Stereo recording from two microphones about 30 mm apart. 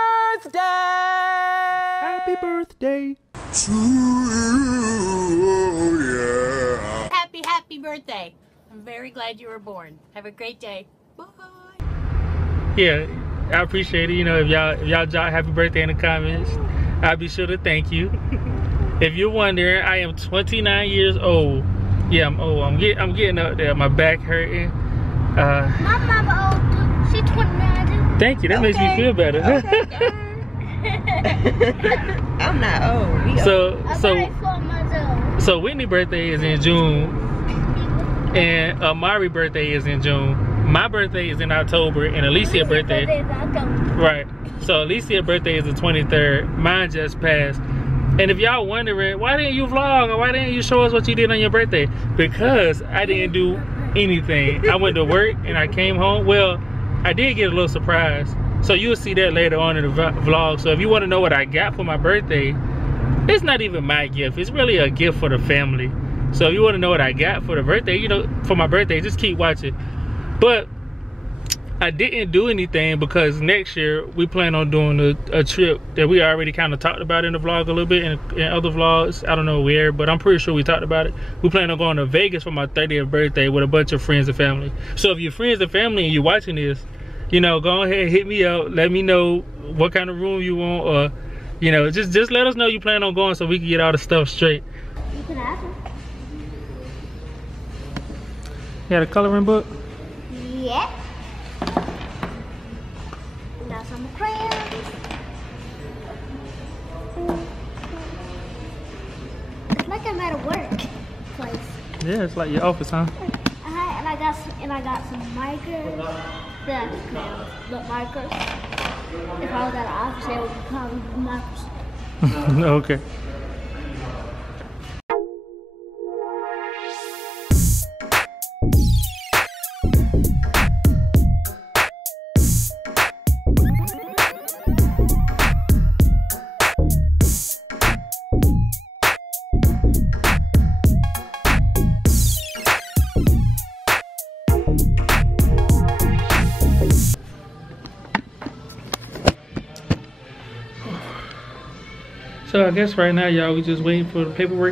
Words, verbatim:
birthday! Happy birthday to you, yeah. Happy, happy birthday. I'm very glad you were born. Have a great day. Bye. Yeah, I appreciate it. You know, if y'all if y'all drop happy birthday in the comments, I'll be sure to thank you. If you're wondering, I am twenty-nine years old. Yeah, I'm old. I'm getting I'm getting up there. My back hurting. Uh, My mama old too. She's twenty-nine too. Thank you. That okay. makes me feel better. Okay. I'm not old. We so old. so so Whitney's birthday is in June, and Amari's birthday is in June. My birthday is in October, and Alicia's birthday. birthday is October. Right. So Alicia's birthday is the twenty-third. Mine just passed. And if y'all wondering, why didn't you vlog or why didn't you show us what you did on your birthday? Because I didn't do anything. I went to work and I came home. Well, I did get a little surprise. So you'll see that later on in the vlog. So if you want to know what I got for my birthday, it's not even my gift. It's really a gift for the family. So if you want to know what I got for the birthday, you know, for my birthday, just keep watching. But I didn't do anything because next year we plan on doing a, a trip that we already kind of talked about in the vlog a little bit in, in other vlogs. I don't know where, but I'm pretty sure we talked about it. We plan on going to Vegas for my thirtieth birthday with a bunch of friends and family. So if you're friends and family and you're watching this, you know, go ahead and hit me up. Let me know what kind of room you want, or you know, just just let us know you plan on going so we can get all the stuff straight. You can ask him. You got a coloring book? Yeah. Got some crayons. It's like I'm at a workplace. Yeah, it's like your office, huh? Uh-huh, and I got some, and I got some markers. That's crayons, but markers. If I was at an office, I would call them markers. Okay. So I guess right now, y'all, we just waiting for the paperwork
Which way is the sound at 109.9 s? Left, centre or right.
Centre.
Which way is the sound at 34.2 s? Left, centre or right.
Centre.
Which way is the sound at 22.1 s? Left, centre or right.
Right.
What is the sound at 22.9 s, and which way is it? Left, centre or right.
Speech, centre.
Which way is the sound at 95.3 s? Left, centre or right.
Left.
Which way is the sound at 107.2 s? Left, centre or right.
Centre.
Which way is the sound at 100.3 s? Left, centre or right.
Centre.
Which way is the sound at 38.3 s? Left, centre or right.
Centre.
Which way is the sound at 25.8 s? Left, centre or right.
Centre.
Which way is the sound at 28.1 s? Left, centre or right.
Right.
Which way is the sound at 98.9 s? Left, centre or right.
Centre.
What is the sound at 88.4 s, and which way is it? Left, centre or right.
Speech, centre.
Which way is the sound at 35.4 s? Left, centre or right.
Centre.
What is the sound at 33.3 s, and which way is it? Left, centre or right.
Speech, centre.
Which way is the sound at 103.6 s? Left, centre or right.
Centre.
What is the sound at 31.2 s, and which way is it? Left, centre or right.
Vehicle, centre.